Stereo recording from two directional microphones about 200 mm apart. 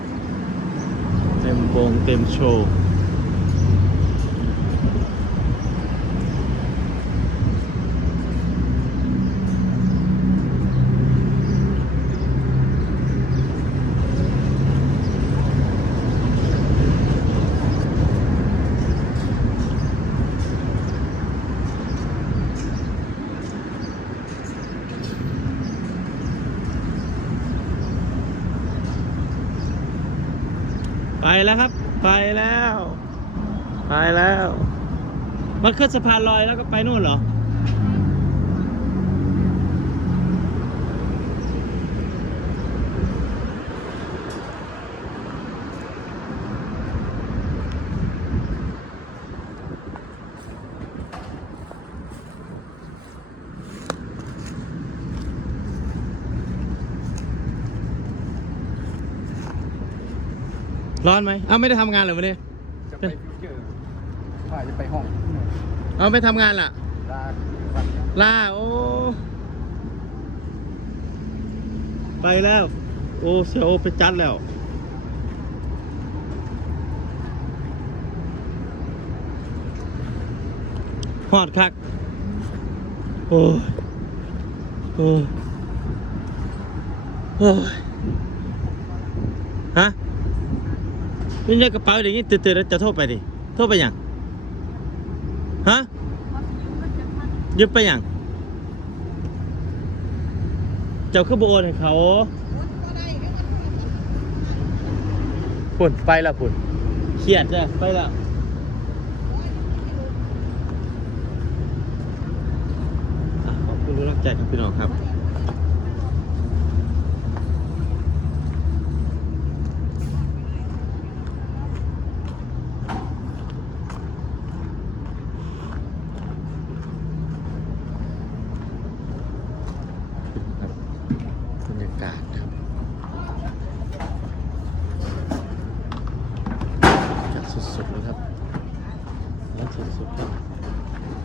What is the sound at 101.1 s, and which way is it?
Speech, 30° right (ahead or behind).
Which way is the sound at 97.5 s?
20° right (ahead or behind).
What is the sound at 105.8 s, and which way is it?
Speech, 5° right (ahead or behind).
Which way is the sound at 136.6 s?
Centre (ahead or behind).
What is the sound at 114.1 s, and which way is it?
Speech, 30° right (ahead or behind).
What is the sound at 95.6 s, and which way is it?
Speech, 20° right (ahead or behind).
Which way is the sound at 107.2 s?
30° right (ahead or behind).